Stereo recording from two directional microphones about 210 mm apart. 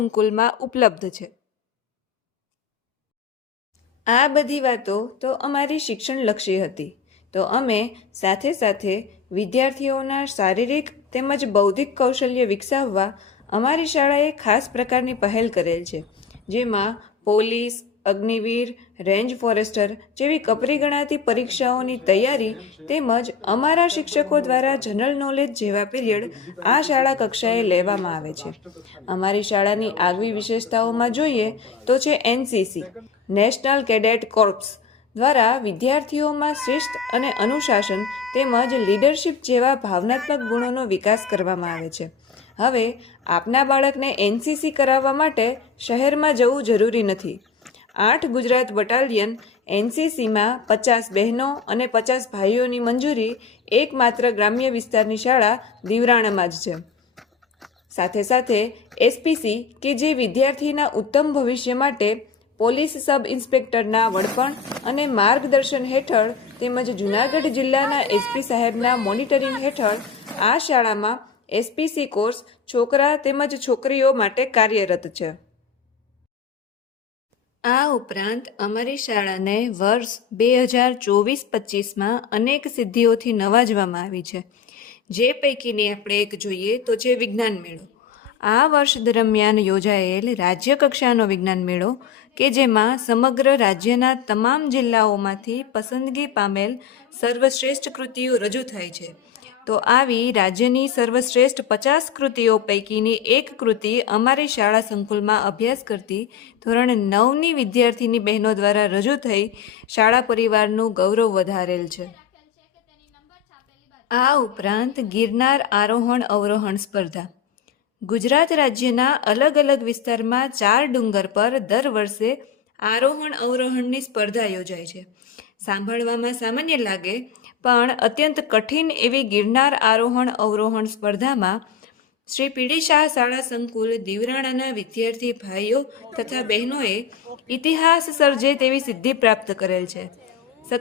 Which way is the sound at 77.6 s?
45° left (ahead or behind).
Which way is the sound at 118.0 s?
45° left (ahead or behind).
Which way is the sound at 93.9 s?
50° left (ahead or behind).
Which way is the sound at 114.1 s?
45° left (ahead or behind).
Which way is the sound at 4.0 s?
35° left (ahead or behind).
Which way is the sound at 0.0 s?
40° left (ahead or behind).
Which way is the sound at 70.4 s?
30° left (ahead or behind).